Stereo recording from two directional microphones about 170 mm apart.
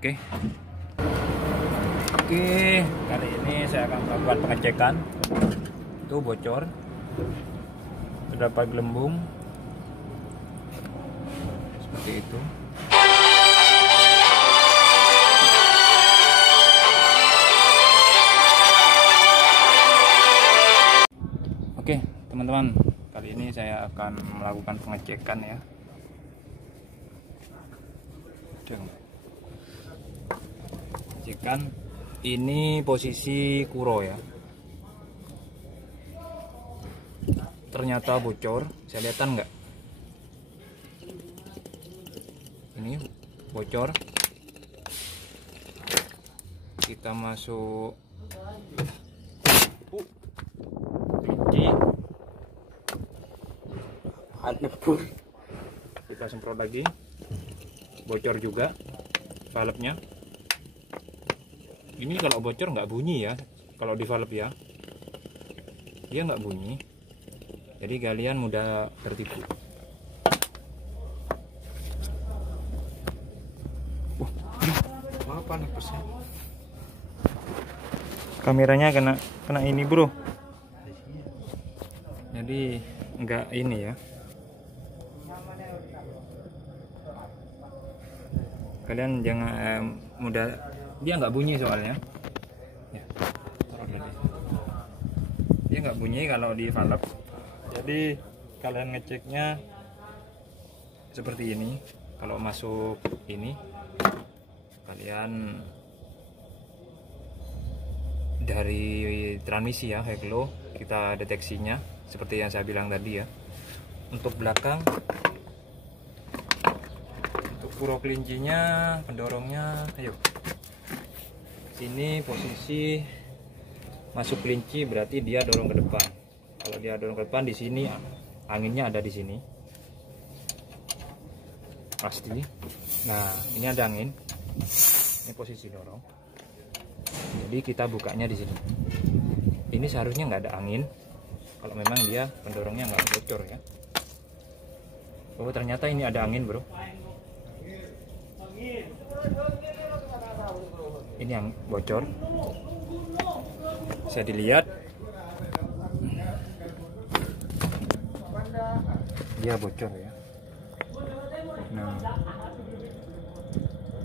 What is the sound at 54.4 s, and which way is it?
Speech, centre (ahead or behind).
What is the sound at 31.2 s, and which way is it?
Speech, 50° right (ahead or behind).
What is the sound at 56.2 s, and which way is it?
Speech, 30° right (ahead or behind).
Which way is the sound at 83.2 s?
Centre (ahead or behind).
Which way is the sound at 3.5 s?
10° left (ahead or behind).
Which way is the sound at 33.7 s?
30° right (ahead or behind).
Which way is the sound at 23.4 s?
40° right (ahead or behind).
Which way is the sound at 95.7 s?
55° right (ahead or behind).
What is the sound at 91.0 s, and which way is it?
Speech, 45° right (ahead or behind).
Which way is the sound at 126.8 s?
35° right (ahead or behind).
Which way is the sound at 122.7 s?
35° right (ahead or behind).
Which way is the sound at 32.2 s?
35° right (ahead or behind).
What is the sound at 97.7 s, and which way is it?
Speech, 65° right (ahead or behind).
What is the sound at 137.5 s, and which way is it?
Speech, 30° right (ahead or behind).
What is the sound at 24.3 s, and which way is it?
Speech, 30° right (ahead or behind).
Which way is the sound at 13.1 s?
75° left (ahead or behind).